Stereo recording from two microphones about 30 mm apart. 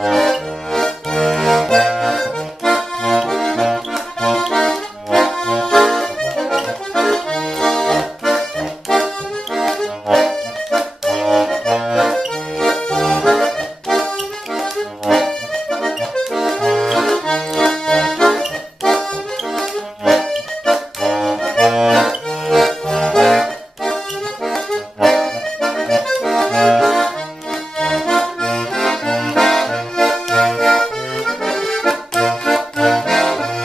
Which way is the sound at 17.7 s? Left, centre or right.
Centre.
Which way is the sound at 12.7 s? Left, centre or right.
Left.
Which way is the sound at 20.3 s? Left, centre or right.
Centre.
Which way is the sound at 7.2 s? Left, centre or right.
Left.